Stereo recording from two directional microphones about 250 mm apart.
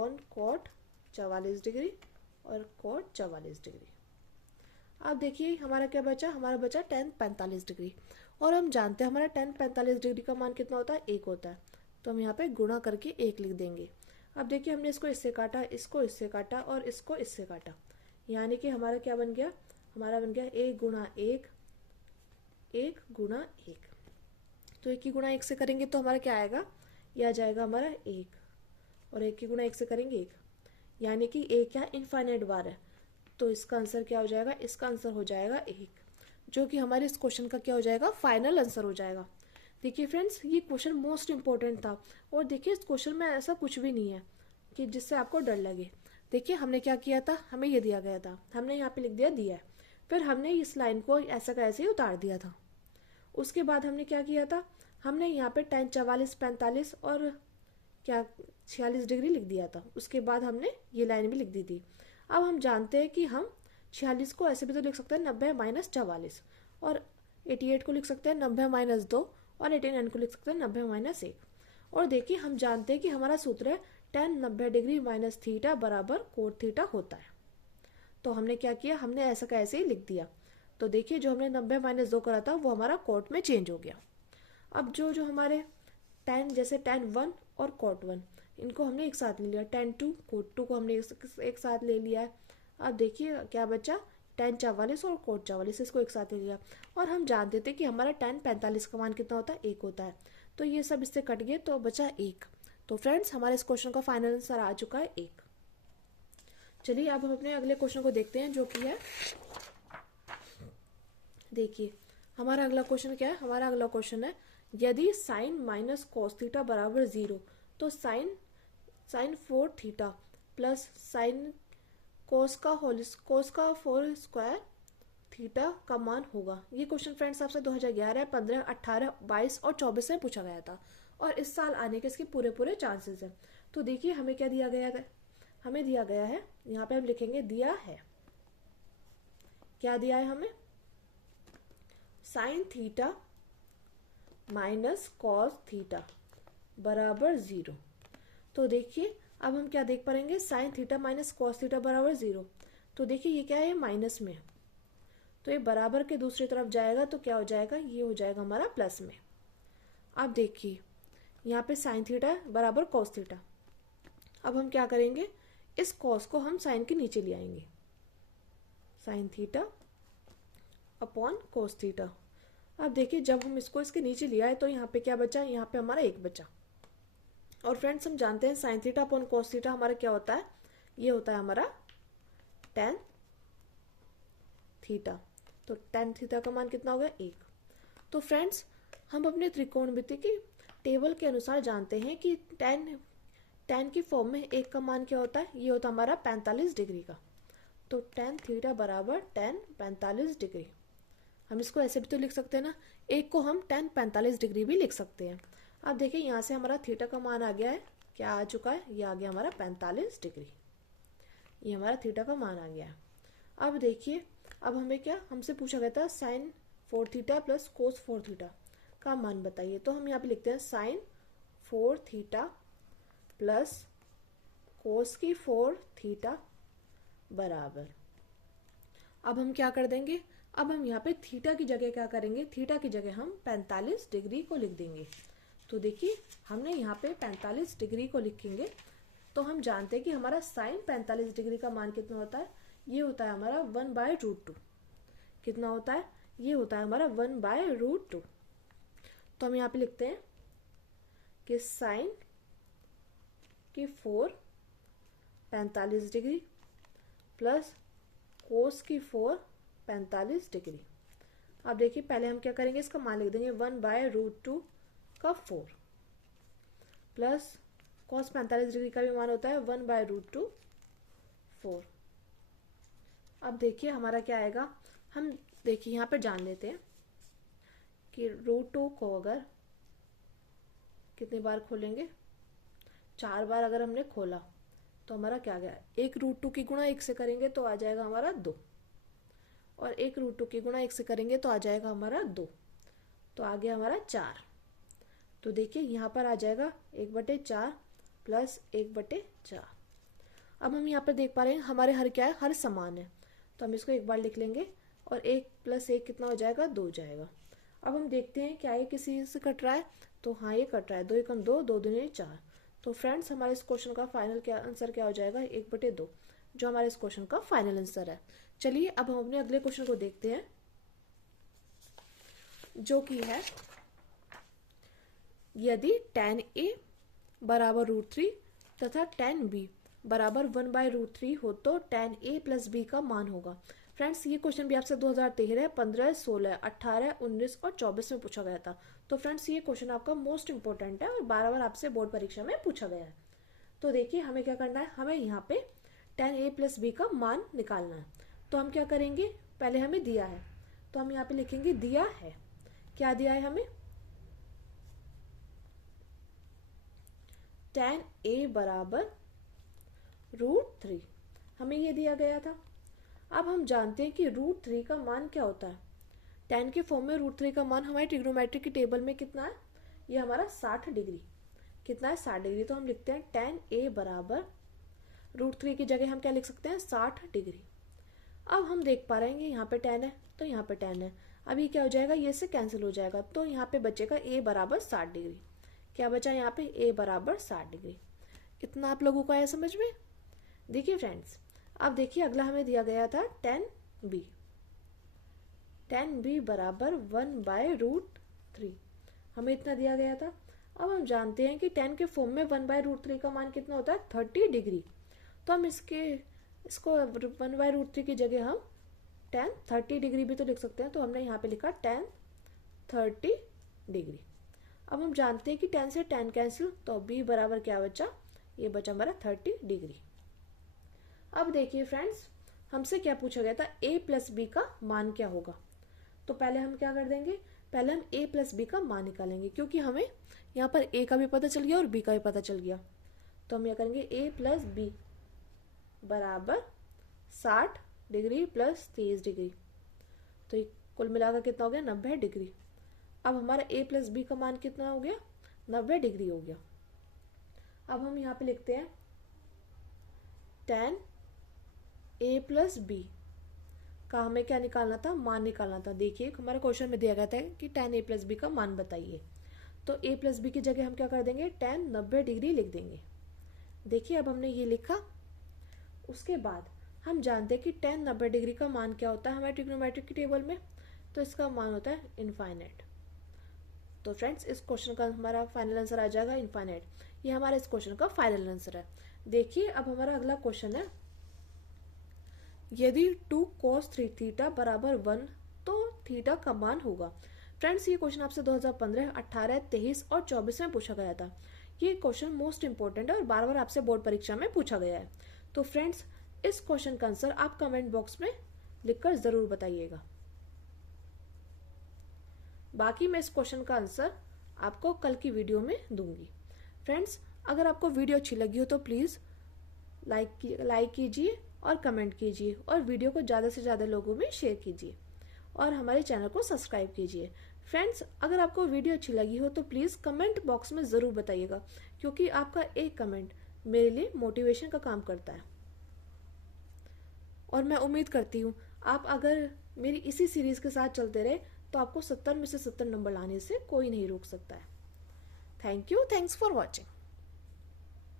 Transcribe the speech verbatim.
कौन, कॉट चवालीस डिग्री और कॉट चवालीस डिग्री। अब देखिए हमारा क्या बचा, हमारा बचा टेन पैंतालीस डिग्री, और हम जानते हैं हमारा टेन पैंतालीस डिग्री का मान कितना होता है, एक होता है, तो हम यहाँ पे गुणा करके एक लिख देंगे। अब देखिए हमने इसको इससे काटा, इसको इससे काटा और इसको इससे काटा, यानी कि हमारा क्या बन गया, हमारा बन गया एक गुणा एक, एक गुणा एक। तो एक की गुणा एक से करेंगे तो हमारा क्या आएगा, यह आ जाएगा हमारा एक, और एक की गुणा एक से करेंगे एक, यानी कि एक क्या इनफाइनाइट बार है, तो इसका आंसर क्या हो जाएगा, इसका आंसर हो जाएगा एक, जो कि हमारे इस क्वेश्चन का क्या हो जाएगा, फाइनल आंसर हो जाएगा। देखिए फ्रेंड्स ये क्वेश्चन मोस्ट इंपॉर्टेंट था, और देखिए इस क्वेश्चन में ऐसा कुछ भी नहीं है कि जिससे आपको डर लगे। देखिए हमने क्या किया था, हमें ये दिया गया था, हमने यहाँ पे लिख दिया दिया है, फिर हमने इस लाइन को ऐसा का ऐसे ही उतार दिया था। उसके बाद हमने क्या किया था, हमने यहाँ पे टेन चवालीस पैंतालीस और क्या छियालीस डिग्री लिख दिया था। उसके बाद हमने ये लाइन भी लिख दी थी। अब हम जानते हैं कि हम छियालीस को ऐसे भी तो लिख सकते हैं नब्बे माइनस चवालीस, और अठासी को लिख सकते हैं नब्बे माइनस दो, और नवासी को लिख सकते हैं नब्बे माइनस एक। और देखिए हम जानते हैं कि हमारा सूत्र है टेन नब्बे डिग्री माइनस थीटा बराबर कोट थीटा होता है। तो हमने क्या किया, हमने ऐसा का ऐसे ही लिख दिया। तो देखिए जो हमने नब्बे माइनस दो करा था वो हमारा कोट में चेंज हो गया। अब जो जो हमारे टेन, जैसे टेन वन और कोट वन, इनको हमने एक साथ ले लिया, टेन टू कोट टू को हमने एक साथ ले लिया है। अब देखिए क्या बचा, टेन चवालीस और कोट चवालीस, इसको एक साथ ले लिया। और हम जानते थे कि हमारा टेन पैंतालीस का मान कितना होता है, एक होता है, तो ये सब इससे कट गए तो बचा एक। तो फ्रेंड्स हमारे इस क्वेश्चन का फाइनल आंसर आ चुका है एक। चलिए अब हम अपने अगले क्वेश्चन को देखते हैं, जो कि है, देखिए हमारा अगला क्वेश्चन क्या है, हमारा अगला क्वेश्चन है यदि साइन माइनस कॉस थीटा बराबर जीरो, तो sign sine four theta plus sine cos का होल कोस का फोर स्क्वायर थीटा का मान होगा। ये क्वेश्चन फ्रेंड्स आपसे दो हज़ार ग्यारह, पंद्रह, अठारह, बाईस और चौबीस में पूछा गया था, और इस साल आने के इसके पूरे पूरे चांसेस हैं। तो देखिए हमें क्या दिया गया है, हमें दिया गया है, यहाँ पे हम लिखेंगे दिया है, क्या दिया है हमें, sine theta minus cos theta बराबर जीरो। तो देखिए अब हम क्या देख पाएंगे, sine theta minus cos theta बराबर जीरो। तो देखिए ये क्या है, माइनस में, तो ये बराबर के दूसरी तरफ जाएगा तो क्या हो जाएगा, ये हो जाएगा हमारा प्लस में। अब देखिए यहाँ पे साइन थीटा बराबर कॉस थीटा, अब हम क्या करेंगे, इस कॉस को हम साइन के नीचे ले आएंगे, sine theta upon cos theta. अब देखिए जब हम इसको इसके नीचे ले आए तो यहाँ पे क्या बचा, यहाँ पे हमारा एक बचा। और फ्रेंड्स हम जानते हैं sine theta upon cos theta हमारा क्या होता है, ये होता है हमारा टेन थीटा। तो टेन थीटा का मान कितना हो गया, एक। तो फ्रेंड्स हम अपने त्रिकोणमिति की टेबल के अनुसार जानते हैं कि टेन टेन की फॉर्म में एक का मान क्या होता है, ये होता है हमारा पैंतालीस डिग्री का। तो टेन थीटा बराबर टेन पैंतालीस डिग्री, हम इसको ऐसे भी तो लिख सकते हैं ना, एक को हम टेन पैंतालीस डिग्री भी लिख सकते हैं। अब देखिए यहाँ से हमारा थीटा का मान आ गया है, क्या आ चुका है, ये आ गया हमारा पैंतालीस डिग्री, ये हमारा थीटा का मान आ गया है। अब देखिए अब हमें क्या, हमसे पूछा गया था sine four theta plus cos four theta का मान बताइए। तो हम यहाँ पे लिखते हैं sine four theta plus cos की फोर थीटा बराबर, अब हम क्या कर देंगे, अब हम यहाँ पे थीटा की जगह क्या करेंगे, थीटा की जगह हम पैंतालीस डिग्री को लिख देंगे। तो देखिए हमने यहाँ पे पैंतालीस डिग्री को लिखेंगे, तो हम जानते हैं कि हमारा साइन पैंतालीस डिग्री का मान कितना होता है, ये होता है हमारा वन बाय रूट टू। कितना होता है, ये होता है हमारा वन बाय रूट टू। तो हम यहाँ पे लिखते हैं कि साइन की फोर पैंतालीस डिग्री प्लस कोस की फोर पैंतालीस डिग्री। अब देखिए पहले हम क्या करेंगे, इसका मान लिख देंगे वन बाय रूट टू का फोर प्लस कॉस पैंतालीस डिग्री का भी मान होता है one by root two four. अब देखिए हमारा क्या आएगा, हम देखिए यहाँ पे जान लेते हैं, कि रो टू को अगर कितनी बार खोलेंगे, चार बार अगर हमने खोला तो हमारा क्या गया, एक रूट टू की गुणा एक से करेंगे तो आ जाएगा हमारा दो, और एक रूट टू की गुणा एक से करेंगे तो आ जाएगा हमारा दो, तो आ गया हमारा चार। तो देखिए यहाँ पर आ जाएगा एक बटे चार प्लस एक बटे चार। अब हम यहाँ पर देख पा रहे हैं हमारे हर क्या है, हर समान है, तो हम इसको एक बार लिख लेंगे और एक प्लस एक कितना हो जाएगा, दो जाएगा। अब हम देखते हैं क्या ये किसी से कट रहा है, तो हाँ ये कट रहा है, दो एकम दो, दो दूनी चार। तो फ्रेंड्स हमारे इस क्वेश्चन का फाइनल क्या आंसर क्या हो जाएगा, एक बटे दो, जो हमारे इस क्वेश्चन का फाइनल आंसर है। चलिए अब हम अपने अगले क्वेश्चन को देखते हैं, जो कि है यदि टेन ए बराबर रूट थ्री तथा टेन बी बराबर वन बाय रूट थ्री हो तो टेन ए प्लस बी का मान होगा। फ्रेंड्स ये क्वेश्चन भी आपसे दो हज़ार तेरह, पंद्रह, सोलह, अट्ठारह, उन्नीस और चौबीस में पूछा गया था। तो फ्रेंड्स ये क्वेश्चन आपका मोस्ट इंपॉर्टेंट है और बार बार आपसे बोर्ड परीक्षा में पूछा गया है। तो देखिए हमें क्या करना है, हमें यहाँ पे टेन ए प्लस बी का मान निकालना है। तो हम क्या करेंगे, पहले हमें दिया है तो हम यहाँ पे लिखेंगे दिया है, क्या दिया है हमें, टेन ए बराबर रूट थ्री, हमें ये दिया गया था। अब हम जानते हैं कि रूट थ्री का मान क्या होता है, टेन के फॉर्म में रूट थ्री का मान हमारे ट्रिग्नोमेट्री की टेबल में कितना है, ये हमारा साठ डिग्री, कितना है साठ डिग्री। तो हम लिखते हैं टेन ए बराबर रूट थ्री की जगह हम क्या लिख सकते हैं, साठ डिग्री। अब हम देख पा रहे हैं यहाँ पे टेन है तो यहाँ पे टेन है, अब ये क्या हो जाएगा, ये से कैंसिल हो जाएगा, तो यहाँ पे बचेगा ए बराबर साठ डिग्री। क्या बचा यहाँ पे, ए बराबर साठ डिग्री। इतना आप लोगों को आया समझ में। देखिए फ्रेंड्स अब देखिए अगला हमें दिया गया था टेन बी, टेन बी बराबर वन बाय रूट थ्री, हमें इतना दिया गया था। अब हम जानते हैं कि टेन के फॉर्म में वन बाय रूट थ्री का मान कितना होता है, थर्टी डिग्री। तो हम इसके इसको वन बाय रूट थ्री की जगह हम टेन थर्टी डिग्री भी तो लिख सकते हैं, तो हमने यहाँ पे लिखा टेन थर्टी डिग्री। अब हम जानते हैं कि टेन से टेन कैंसिल, तो बी बराबर क्या बचा, ये बचा हमारा थर्टी डिग्री। अब देखिए फ्रेंड्स हमसे क्या पूछा गया था, a प्लस बी का मान क्या होगा। तो पहले हम क्या कर देंगे, पहले हम a प्लस बी का मान निकालेंगे, क्योंकि हमें यहाँ पर a का भी पता चल गया और b का भी पता चल गया। तो हम क्या करेंगे, a प्लस बी बराबर साठ डिग्री प्लस तीस डिग्री, तो कुल मिलाकर कितना हो गया, नब्बे डिग्री। अब हमारा a प्लस बी का मान कितना हो गया, नब्बे डिग्री हो गया। अब हम यहाँ पे लिखते हैं टेन ए प्लस बी का हमें क्या निकालना था, मान निकालना था। देखिए हमारे क्वेश्चन में दिया गया था कि टेन ए प्लस बी का मान बताइए, तो ए प्लस बी की जगह हम क्या कर देंगे, टेन नब्बे डिग्री लिख देंगे। देखिए अब हमने ये लिखा, उसके बाद हम जानते हैं कि टेन नब्बे डिग्री का मान क्या होता है हमारे ट्रिग्नोमेट्रिक की टेबल में, तो इसका मान होता है इनफाइनाइट। तो फ्रेंड्स इस क्वेश्चन का हमारा फाइनल आंसर आ जाएगा इनफाइनाइट, ये हमारा इस क्वेश्चन का फाइनल आंसर है। देखिए अब हमारा अगला क्वेश्चन है, यदि टू कोस थ्री थीटा बराबर वन तो थीटा का मान होगा। फ्रेंड्स ये क्वेश्चन आपसे दो हज़ार पंद्रह, अठारह, तेईस और चौबीस में पूछा गया था। ये क्वेश्चन मोस्ट इंपॉर्टेंट है और बार बार आपसे बोर्ड परीक्षा में पूछा गया है। तो फ्रेंड्स इस क्वेश्चन का आंसर आप कमेंट बॉक्स में लिखकर जरूर बताइएगा। बाकी मैं इस क्वेश्चन का आंसर आपको कल की वीडियो में दूंगी। फ्रेंड्स अगर आपको वीडियो अच्छी लगी हो तो प्लीज़ लाइक लाइक कीजिए और कमेंट कीजिए और वीडियो को ज़्यादा से ज़्यादा लोगों में शेयर कीजिए और हमारे चैनल को सब्सक्राइब कीजिए। फ्रेंड्स अगर आपको वीडियो अच्छी लगी हो तो प्लीज़ कमेंट बॉक्स में ज़रूर बताइएगा, क्योंकि आपका एक कमेंट मेरे लिए मोटिवेशन का काम करता है। और मैं उम्मीद करती हूँ आप अगर मेरी इसी सीरीज़ के साथ चलते रहे तो आपको सत्तर में से सत्तर नंबर लाने से कोई नहीं रोक सकता है। Thank you, thanks for watching.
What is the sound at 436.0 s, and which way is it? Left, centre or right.
A woman's voice, left.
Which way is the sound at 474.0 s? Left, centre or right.
Left.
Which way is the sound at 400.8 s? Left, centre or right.
Left.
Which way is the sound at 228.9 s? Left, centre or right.
Left.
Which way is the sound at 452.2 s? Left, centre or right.
Left.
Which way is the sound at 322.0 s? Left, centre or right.
Centre.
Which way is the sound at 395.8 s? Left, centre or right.
Left.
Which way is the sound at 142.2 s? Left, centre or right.
Left.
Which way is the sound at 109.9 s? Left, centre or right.
Centre.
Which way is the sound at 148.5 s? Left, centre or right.
Left.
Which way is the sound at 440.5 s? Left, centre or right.
Left.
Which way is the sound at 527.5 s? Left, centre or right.
Left.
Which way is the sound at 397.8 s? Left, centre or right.
Left.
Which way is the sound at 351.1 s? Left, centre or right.
Left.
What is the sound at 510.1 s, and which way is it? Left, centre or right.
A woman's voice, left.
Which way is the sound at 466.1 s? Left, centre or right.
Left.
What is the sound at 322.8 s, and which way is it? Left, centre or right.
A woman's voice, left.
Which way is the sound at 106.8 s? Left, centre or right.
Left.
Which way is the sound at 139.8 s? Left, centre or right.
Left.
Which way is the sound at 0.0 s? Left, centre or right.
Left.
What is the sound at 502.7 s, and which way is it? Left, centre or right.
A woman's voice, left.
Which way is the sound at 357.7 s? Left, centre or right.
Left.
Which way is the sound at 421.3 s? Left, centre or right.
Left.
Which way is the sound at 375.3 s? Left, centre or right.
Left.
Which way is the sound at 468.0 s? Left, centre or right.
Left.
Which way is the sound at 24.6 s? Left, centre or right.
Left.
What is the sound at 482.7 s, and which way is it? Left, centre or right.
Speech, left.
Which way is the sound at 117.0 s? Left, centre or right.
Left.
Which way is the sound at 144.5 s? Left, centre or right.
Left.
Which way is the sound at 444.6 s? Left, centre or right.
Left.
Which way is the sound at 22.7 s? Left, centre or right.
Left.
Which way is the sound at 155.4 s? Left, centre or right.
Left.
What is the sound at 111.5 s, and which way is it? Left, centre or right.
Speech, left.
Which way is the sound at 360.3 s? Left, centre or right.
Left.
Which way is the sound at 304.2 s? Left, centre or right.
Left.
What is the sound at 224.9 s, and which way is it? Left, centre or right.
A woman's voice, left.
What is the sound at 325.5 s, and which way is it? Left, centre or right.
A woman's voice, left.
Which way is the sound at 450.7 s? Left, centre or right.
Left.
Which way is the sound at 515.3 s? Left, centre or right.
Left.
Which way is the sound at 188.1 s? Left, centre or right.
Left.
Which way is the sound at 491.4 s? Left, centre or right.
Left.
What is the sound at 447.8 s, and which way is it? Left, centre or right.
A woman's voice, left.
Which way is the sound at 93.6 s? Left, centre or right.
Left.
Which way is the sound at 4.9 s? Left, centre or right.
Left.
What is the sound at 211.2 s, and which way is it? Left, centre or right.
A woman's voice, left.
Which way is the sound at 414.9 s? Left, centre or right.
Left.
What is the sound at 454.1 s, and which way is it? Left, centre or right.
A woman's voice, left.